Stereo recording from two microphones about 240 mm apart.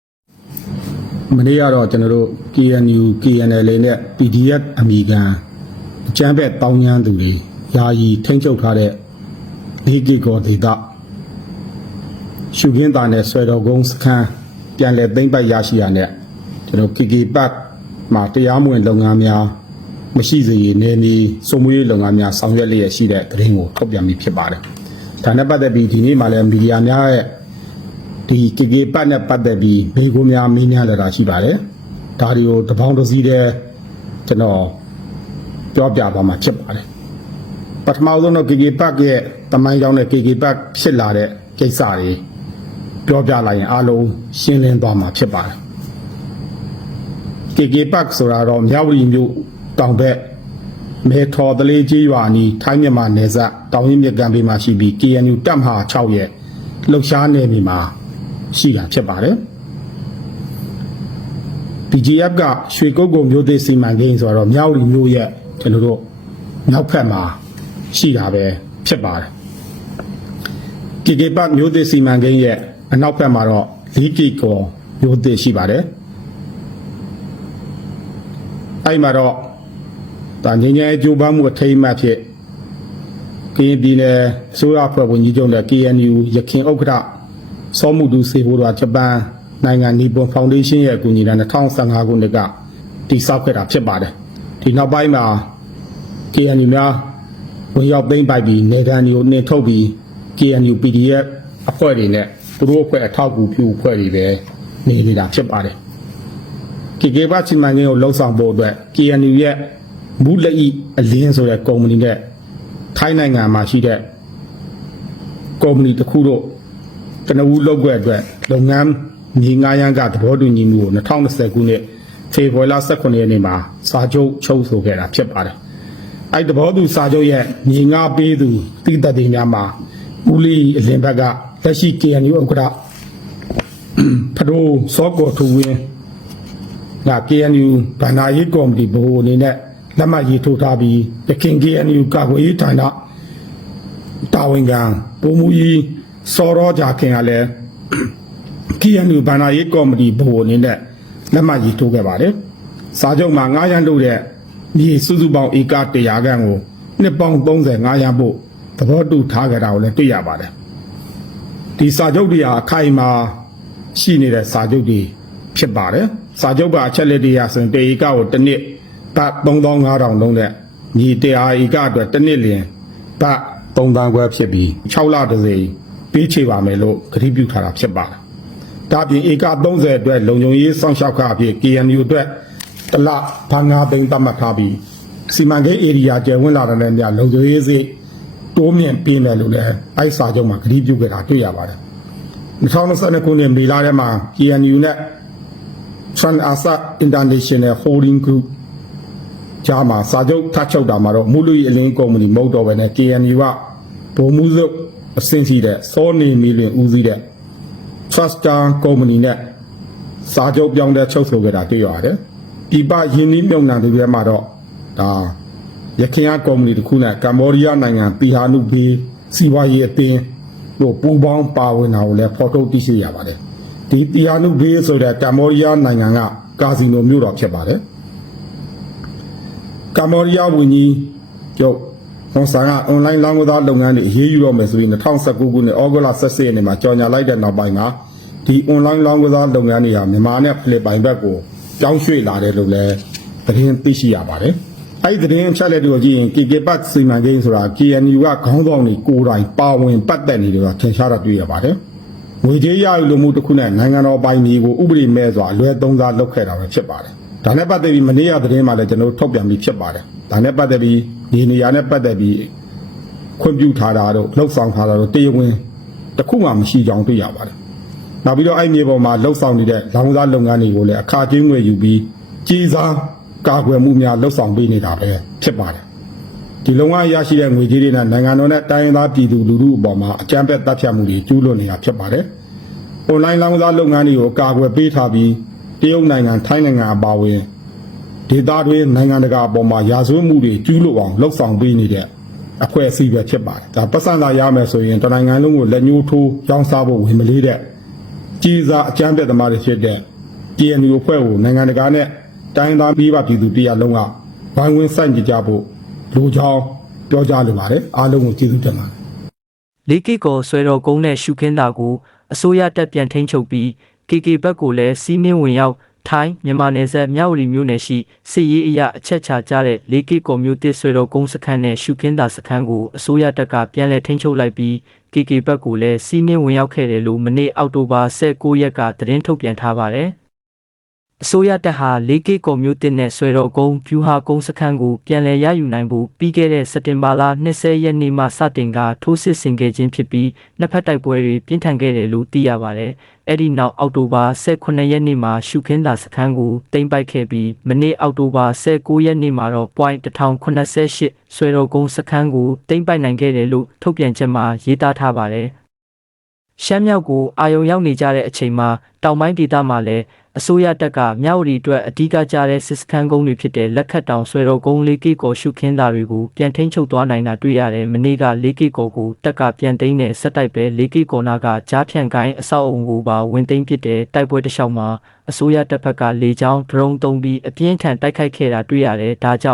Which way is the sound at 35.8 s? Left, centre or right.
Centre.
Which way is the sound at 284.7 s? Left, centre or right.
Centre.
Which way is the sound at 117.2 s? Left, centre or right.
Left.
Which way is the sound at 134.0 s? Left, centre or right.
Centre.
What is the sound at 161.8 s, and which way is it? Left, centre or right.
A man's voice, left.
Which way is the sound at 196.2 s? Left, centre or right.
Centre.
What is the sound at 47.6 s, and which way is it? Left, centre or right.
Speech, centre.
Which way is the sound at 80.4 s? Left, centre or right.
Left.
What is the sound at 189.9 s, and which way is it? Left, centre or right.
A man's voice, left.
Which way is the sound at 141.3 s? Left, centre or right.
Left.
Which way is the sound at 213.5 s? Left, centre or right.
Centre.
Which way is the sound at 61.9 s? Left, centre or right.
Centre.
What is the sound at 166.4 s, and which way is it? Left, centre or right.
A man's voice, left.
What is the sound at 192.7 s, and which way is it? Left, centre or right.
A man's voice, centre.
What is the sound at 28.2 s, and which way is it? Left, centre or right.
A man's voice, centre.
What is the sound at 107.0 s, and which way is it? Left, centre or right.
A man's voice, left.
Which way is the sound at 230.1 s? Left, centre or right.
Left.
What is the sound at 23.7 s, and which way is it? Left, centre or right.
A man's voice, centre.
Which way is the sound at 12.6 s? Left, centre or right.
Centre.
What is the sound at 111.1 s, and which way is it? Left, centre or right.
A man's voice, left.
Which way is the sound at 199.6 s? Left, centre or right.
Centre.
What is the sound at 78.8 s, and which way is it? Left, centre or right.
A man's voice, left.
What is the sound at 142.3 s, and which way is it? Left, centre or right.
A man's voice, left.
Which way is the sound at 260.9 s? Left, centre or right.
Centre.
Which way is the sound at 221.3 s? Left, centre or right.
Left.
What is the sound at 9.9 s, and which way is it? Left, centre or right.
Speech, centre.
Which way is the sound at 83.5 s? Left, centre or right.
Left.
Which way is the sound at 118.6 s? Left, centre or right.
Centre.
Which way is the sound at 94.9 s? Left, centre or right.
Left.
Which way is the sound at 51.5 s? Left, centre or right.
Left.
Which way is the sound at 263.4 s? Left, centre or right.
Centre.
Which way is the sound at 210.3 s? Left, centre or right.
Left.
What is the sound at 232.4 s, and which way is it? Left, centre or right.
A man's voice, left.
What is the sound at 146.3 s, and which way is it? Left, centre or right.
A man's voice, left.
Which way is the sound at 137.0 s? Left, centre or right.
Left.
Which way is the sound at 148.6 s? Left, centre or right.
Centre.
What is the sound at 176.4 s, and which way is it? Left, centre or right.
A man's voice, left.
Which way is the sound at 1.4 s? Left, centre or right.
Left.